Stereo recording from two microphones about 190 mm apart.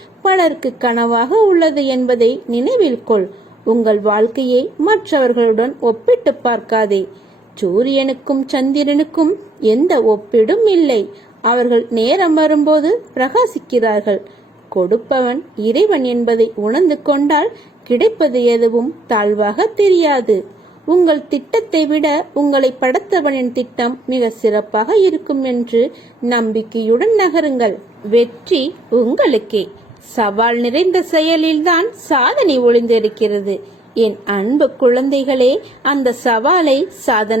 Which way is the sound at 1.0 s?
25° right (ahead or behind).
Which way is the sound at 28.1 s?
35° right (ahead or behind).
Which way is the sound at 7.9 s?
20° right (ahead or behind).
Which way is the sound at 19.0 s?
25° right (ahead or behind).